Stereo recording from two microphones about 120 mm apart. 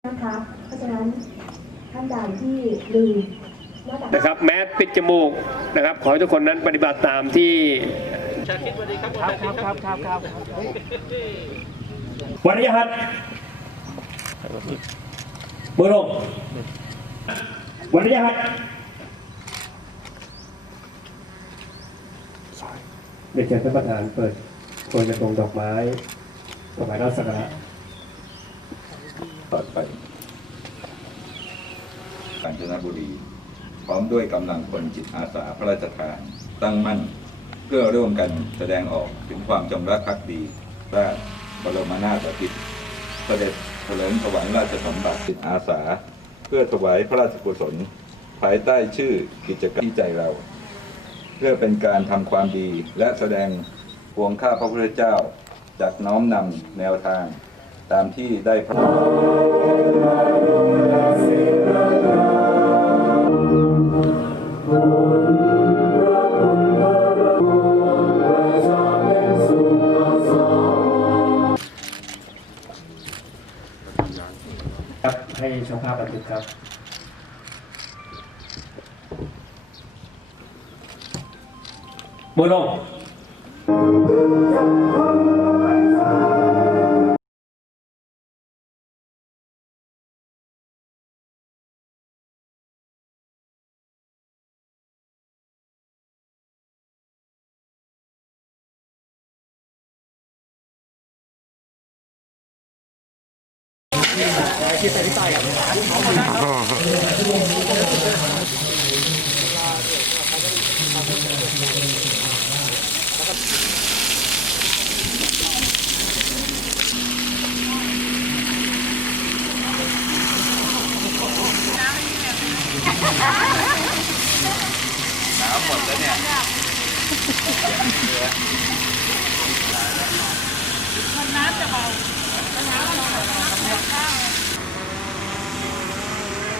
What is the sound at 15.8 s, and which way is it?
A man's voice, 25° right (ahead or behind).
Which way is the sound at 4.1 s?
30° right (ahead or behind).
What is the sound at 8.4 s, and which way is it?
Speech, 45° left (ahead or behind).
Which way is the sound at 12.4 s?
25° right (ahead or behind).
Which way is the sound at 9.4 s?
25° right (ahead or behind).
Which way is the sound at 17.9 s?
35° right (ahead or behind).